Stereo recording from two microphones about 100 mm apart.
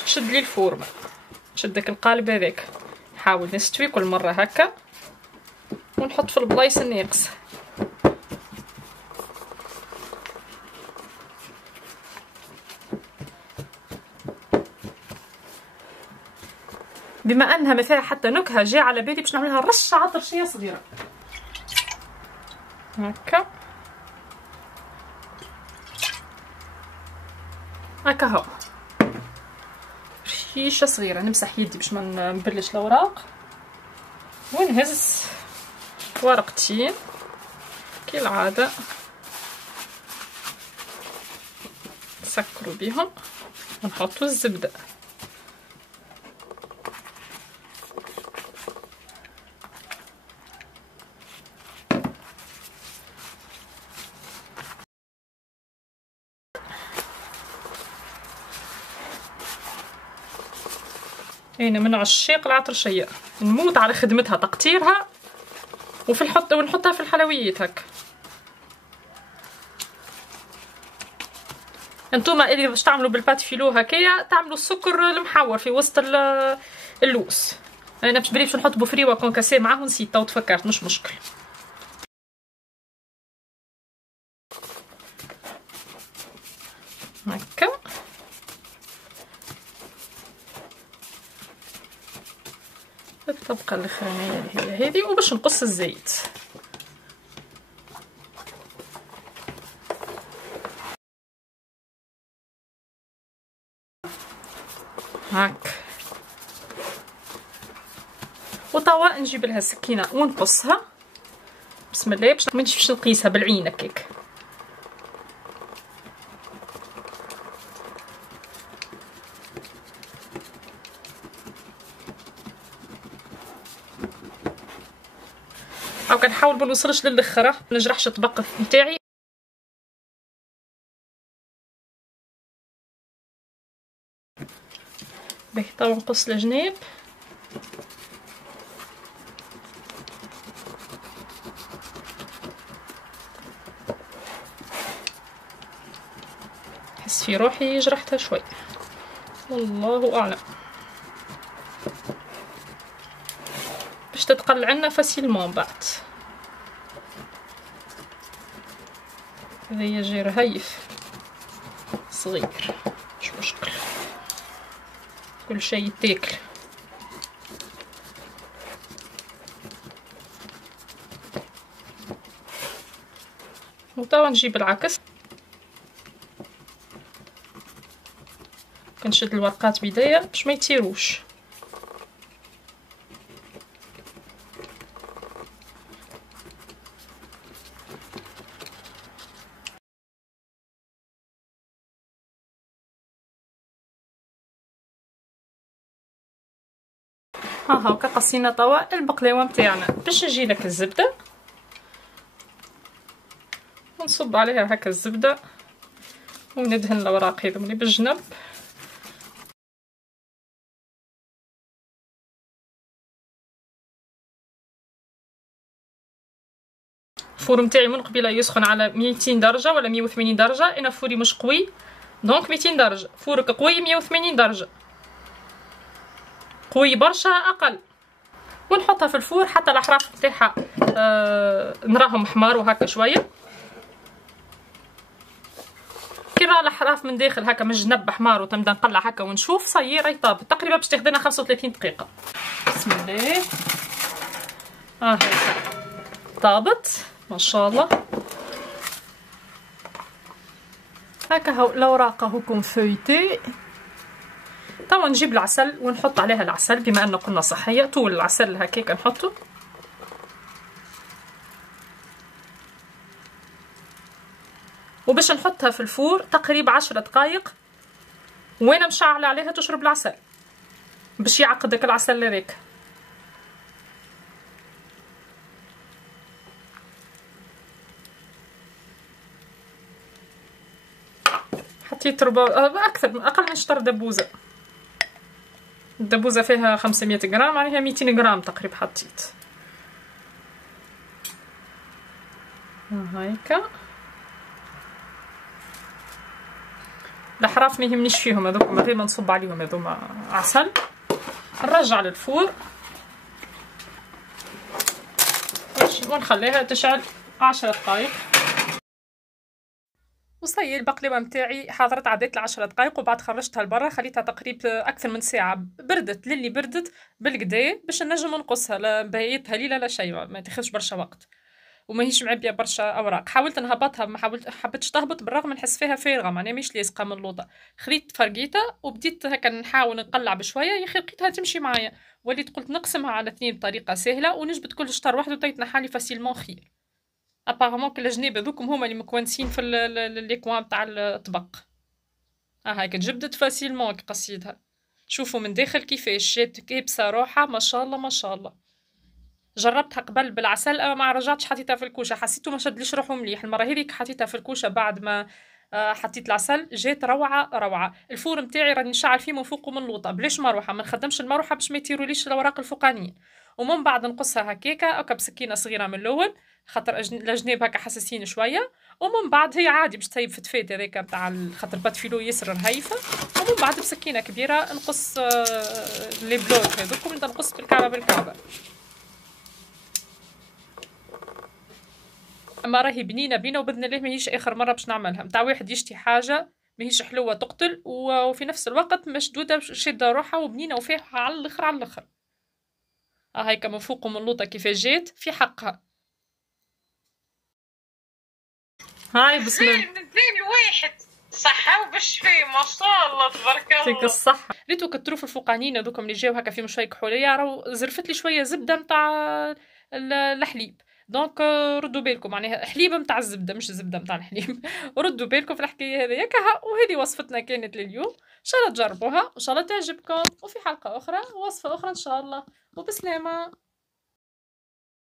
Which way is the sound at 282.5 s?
20° right (ahead or behind).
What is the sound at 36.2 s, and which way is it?
Speech, 15° right (ahead or behind).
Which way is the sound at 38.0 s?
10° right (ahead or behind).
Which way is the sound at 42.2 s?
10° right (ahead or behind).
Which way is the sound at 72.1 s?
10° right (ahead or behind).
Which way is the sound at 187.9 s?
Centre (ahead or behind).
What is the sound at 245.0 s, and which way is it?
Speech, centre (ahead or behind).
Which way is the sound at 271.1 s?
20° right (ahead or behind).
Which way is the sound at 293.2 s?
10° right (ahead or behind).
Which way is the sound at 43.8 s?
5° right (ahead or behind).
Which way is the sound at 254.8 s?
20° right (ahead or behind).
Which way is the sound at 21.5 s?
Centre (ahead or behind).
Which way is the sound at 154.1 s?
5° right (ahead or behind).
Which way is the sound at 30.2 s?
15° right (ahead or behind).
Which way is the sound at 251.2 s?
20° right (ahead or behind).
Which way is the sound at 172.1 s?
Centre (ahead or behind).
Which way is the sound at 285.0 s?
5° left (ahead or behind).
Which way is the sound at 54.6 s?
Centre (ahead or behind).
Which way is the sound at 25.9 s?
5° left (ahead or behind).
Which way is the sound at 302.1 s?
15° right (ahead or behind).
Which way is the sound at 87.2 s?
10° right (ahead or behind).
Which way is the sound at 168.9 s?
10° right (ahead or behind).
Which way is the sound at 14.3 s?
5° left (ahead or behind).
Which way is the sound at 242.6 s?
15° left (ahead or behind).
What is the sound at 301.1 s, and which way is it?
Chopping, 15° left (ahead or behind).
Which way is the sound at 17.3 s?
25° right (ahead or behind).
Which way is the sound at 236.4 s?
10° right (ahead or behind).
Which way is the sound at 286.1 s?
20° right (ahead or behind).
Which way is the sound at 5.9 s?
10° right (ahead or behind).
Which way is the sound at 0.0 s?
10° right (ahead or behind).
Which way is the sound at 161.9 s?
5° right (ahead or behind).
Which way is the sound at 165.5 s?
5° right (ahead or behind).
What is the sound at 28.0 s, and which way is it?
Speech, 20° right (ahead or behind).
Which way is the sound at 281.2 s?
15° right (ahead or behind).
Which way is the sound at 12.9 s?
10° left (ahead or behind).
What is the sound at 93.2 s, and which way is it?
Speech, 15° right (ahead or behind).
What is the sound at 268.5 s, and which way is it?
Speech, 15° right (ahead or behind).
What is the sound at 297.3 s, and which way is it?
Speech, 15° right (ahead or behind).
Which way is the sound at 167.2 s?
10° right (ahead or behind).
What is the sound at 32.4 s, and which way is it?
Speech, 5° right (ahead or behind).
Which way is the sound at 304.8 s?
Centre (ahead or behind).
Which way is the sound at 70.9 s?
5° left (ahead or behind).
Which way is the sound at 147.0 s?
5° right (ahead or behind).